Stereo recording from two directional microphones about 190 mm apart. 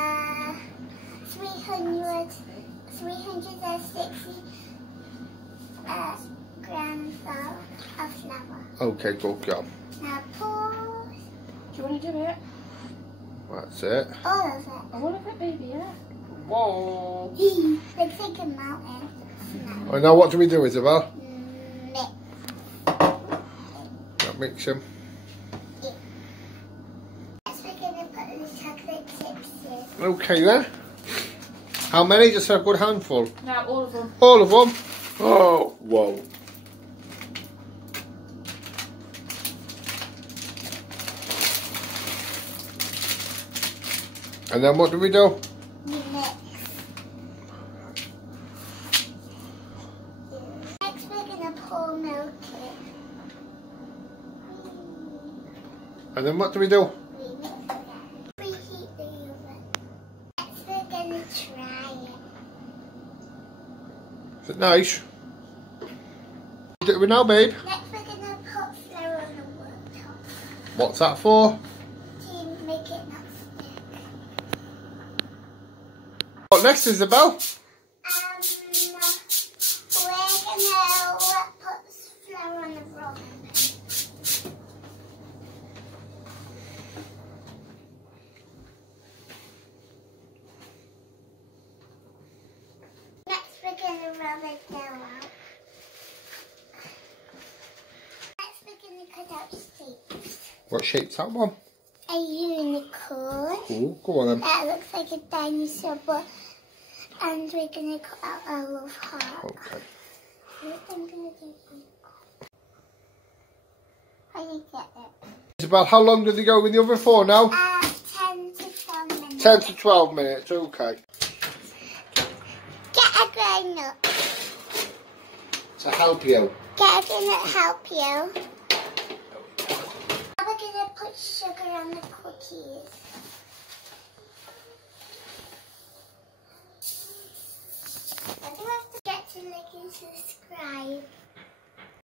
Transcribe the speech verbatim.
Uh, three hundred, three hundred sixty uh, grams of flour. Okay, good job. Now pour. Do you want to do it? That's it. All of it. All of it, baby, yeah. Whoa. Looks like a mountain. No. And now what do we do, Isabel? Mix. Now mix them. Yeah. Next we're going to put the chocolate chips in. Okay then. How many? Just a good handful? No, all of them. All of them? Oh, whoa. And then what do we do? We mix. Next we're going to pour milk in. And then what do we do? We mix it. Preheat the oven. Next we're going to try it. Is it nice? What do we now, babe? Next we're going to put flour on the worktop. What's that for? To make it not stick. What next, Isabel? Um, we're gonna put flour on the rolling pin. Next, we're gonna roll the dough out. Next, we're gonna cut out shapes. What shape's that one? A unicorn. Cool, go on then. That looks like a dinosaur, but and we're gonna cut out a love heart. Okay. What I'm gonna do? I didn't get it. Isabel, how long do they go in the oven for now? Uh, ten to twelve minutes. Ten to twelve minutes. Okay. Get a grown-up. To help you. Get a grown-up help you. We're gonna put sugar on the cookies. And don't forget to like and subscribe.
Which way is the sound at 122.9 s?
15° right (ahead or behind).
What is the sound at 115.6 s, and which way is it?
Speech, centre (ahead or behind).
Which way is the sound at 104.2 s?
10° left (ahead or behind).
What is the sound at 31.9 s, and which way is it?
Speech, 5° left (ahead or behind).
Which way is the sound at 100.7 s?
10° left (ahead or behind).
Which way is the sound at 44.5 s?
Centre (ahead or behind).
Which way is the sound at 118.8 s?
10° right (ahead or behind).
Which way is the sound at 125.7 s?
55° left (ahead or behind).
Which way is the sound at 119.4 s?
10° left (ahead or behind).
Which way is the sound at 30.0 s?
10° right (ahead or behind).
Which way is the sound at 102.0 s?
Centre (ahead or behind).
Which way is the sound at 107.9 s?
Centre (ahead or behind).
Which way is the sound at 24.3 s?
5° right (ahead or behind).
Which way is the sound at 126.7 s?
15° right (ahead or behind).